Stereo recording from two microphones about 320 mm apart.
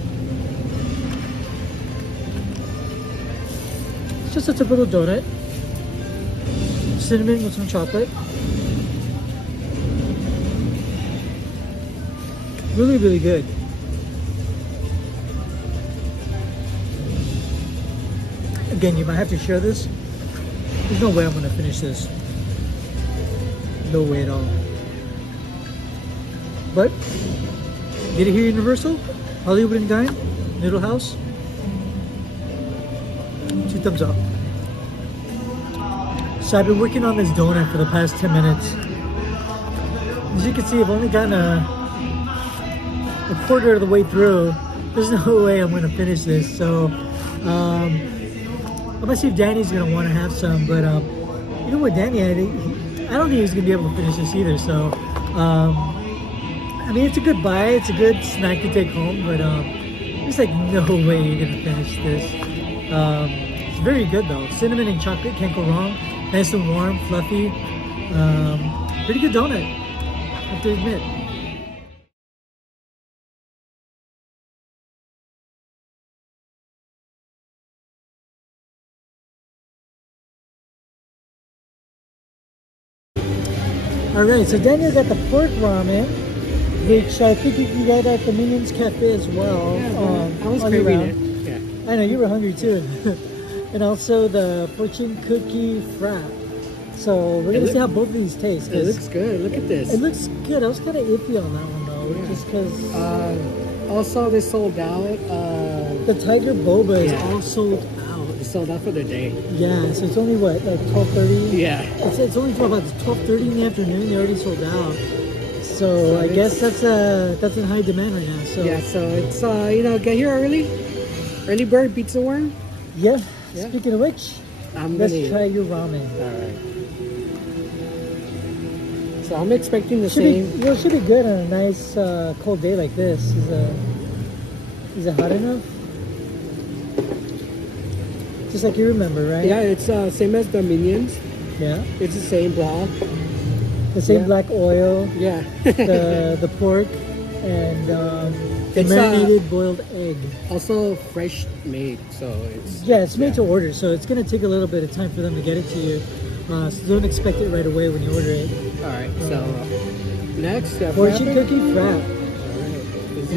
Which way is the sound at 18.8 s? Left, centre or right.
Centre.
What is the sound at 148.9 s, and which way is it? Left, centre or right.
Speech, centre.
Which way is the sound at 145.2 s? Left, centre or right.
Centre.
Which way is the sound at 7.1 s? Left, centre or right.
Centre.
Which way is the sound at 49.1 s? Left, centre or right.
Centre.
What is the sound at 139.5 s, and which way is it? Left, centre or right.
A woman's voice, centre.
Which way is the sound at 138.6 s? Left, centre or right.
Centre.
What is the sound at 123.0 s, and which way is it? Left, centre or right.
Speech, centre.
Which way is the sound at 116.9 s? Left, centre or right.
Centre.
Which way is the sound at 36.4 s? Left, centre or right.
Centre.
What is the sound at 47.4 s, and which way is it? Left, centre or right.
Mantra, centre.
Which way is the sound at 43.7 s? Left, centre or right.
Centre.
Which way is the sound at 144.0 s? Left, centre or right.
Centre.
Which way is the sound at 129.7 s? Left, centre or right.
Centre.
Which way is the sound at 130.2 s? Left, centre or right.
Centre.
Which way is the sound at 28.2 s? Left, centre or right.
Centre.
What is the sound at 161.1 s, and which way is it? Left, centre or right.
Speech, centre.